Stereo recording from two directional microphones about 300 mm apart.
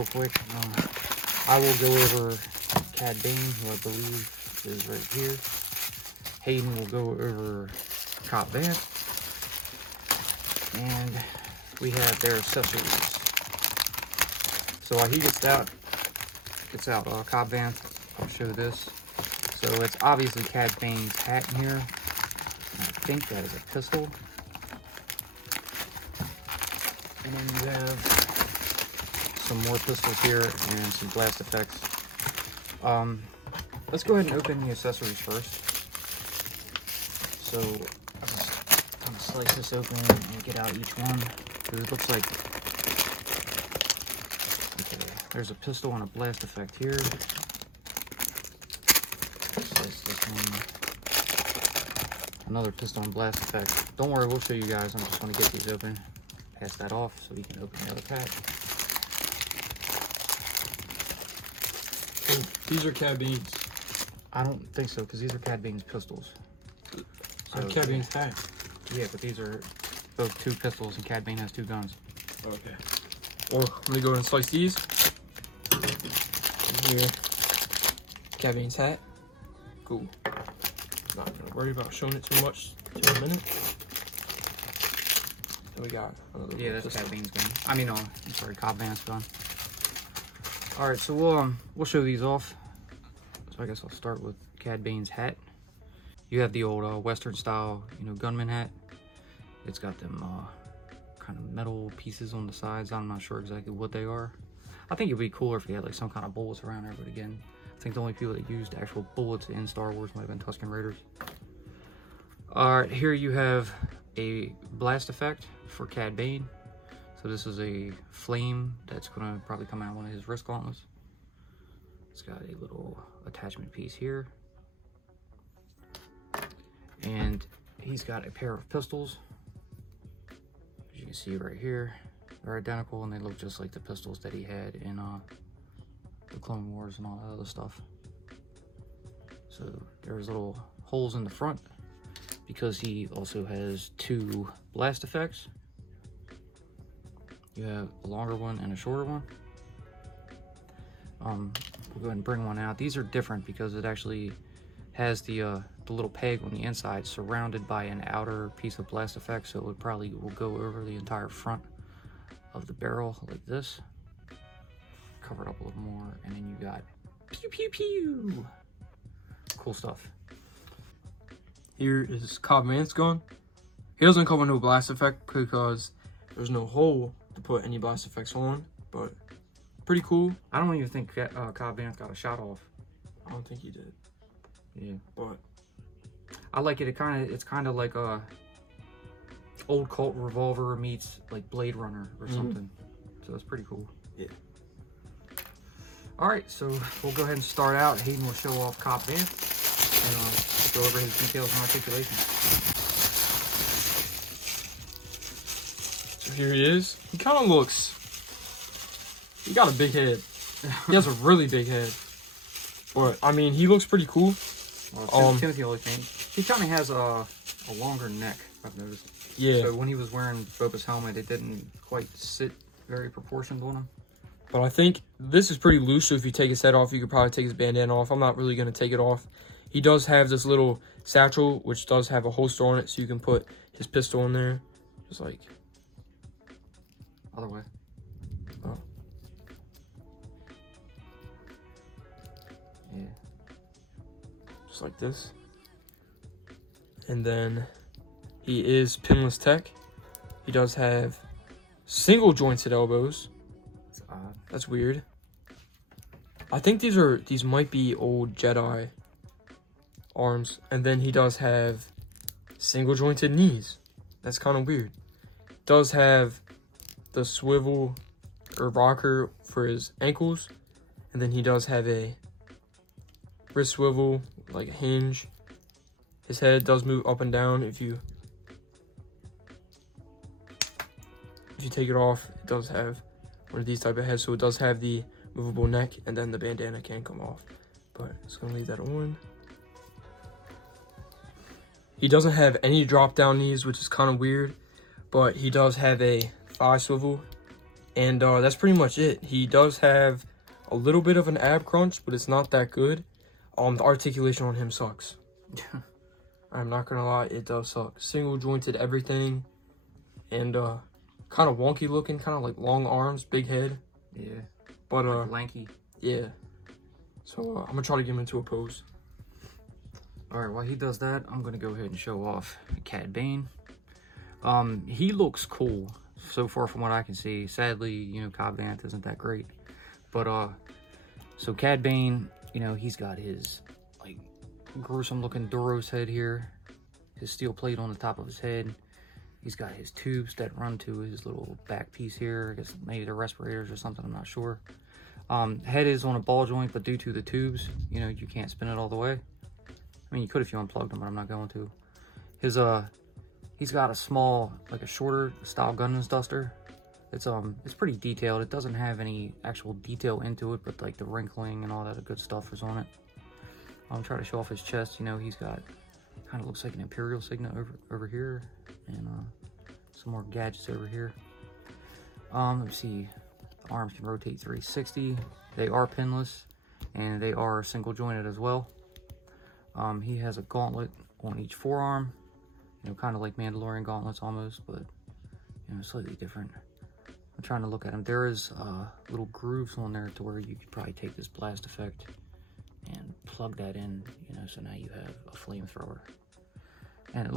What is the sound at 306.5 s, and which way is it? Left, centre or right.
Speech, centre.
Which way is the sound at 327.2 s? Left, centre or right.
Centre.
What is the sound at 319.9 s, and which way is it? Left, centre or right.
Speech, centre.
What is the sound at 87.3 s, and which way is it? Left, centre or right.
Speech, left.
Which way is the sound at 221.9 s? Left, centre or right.
Centre.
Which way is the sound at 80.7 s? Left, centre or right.
Left.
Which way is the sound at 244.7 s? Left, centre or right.
Centre.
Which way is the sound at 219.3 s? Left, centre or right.
Centre.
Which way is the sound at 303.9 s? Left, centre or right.
Centre.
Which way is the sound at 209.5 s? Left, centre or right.
Centre.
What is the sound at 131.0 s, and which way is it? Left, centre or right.
Speech, centre.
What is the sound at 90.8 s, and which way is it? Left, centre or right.
Speech, centre.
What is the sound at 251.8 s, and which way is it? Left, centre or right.
Speech, centre.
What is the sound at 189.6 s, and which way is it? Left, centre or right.
Speech, centre.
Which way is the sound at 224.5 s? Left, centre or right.
Centre.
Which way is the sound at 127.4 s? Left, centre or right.
Centre.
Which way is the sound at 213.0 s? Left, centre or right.
Centre.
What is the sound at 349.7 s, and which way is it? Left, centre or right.
Music, centre.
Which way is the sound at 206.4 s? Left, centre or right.
Centre.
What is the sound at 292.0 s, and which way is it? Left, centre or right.
Speech, centre.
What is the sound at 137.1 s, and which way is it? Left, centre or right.
Music, centre.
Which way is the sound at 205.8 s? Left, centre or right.
Right.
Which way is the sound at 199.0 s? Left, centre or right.
Centre.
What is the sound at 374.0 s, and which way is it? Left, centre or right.
Speech, centre.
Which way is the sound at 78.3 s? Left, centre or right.
Centre.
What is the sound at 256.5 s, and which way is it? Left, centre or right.
Speech, centre.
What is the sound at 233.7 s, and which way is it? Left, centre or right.
Speech, centre.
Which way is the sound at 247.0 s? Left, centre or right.
Centre.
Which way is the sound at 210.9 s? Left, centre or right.
Centre.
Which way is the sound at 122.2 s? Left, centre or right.
Centre.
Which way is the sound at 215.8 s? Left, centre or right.
Right.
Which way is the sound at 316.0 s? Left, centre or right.
Centre.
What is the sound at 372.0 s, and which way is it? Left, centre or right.
Speech, centre.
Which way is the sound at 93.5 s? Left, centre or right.
Centre.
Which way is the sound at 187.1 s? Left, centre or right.
Centre.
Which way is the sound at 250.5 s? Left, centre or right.
Centre.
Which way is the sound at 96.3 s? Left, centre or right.
Centre.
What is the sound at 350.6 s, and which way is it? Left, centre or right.
Speech, centre.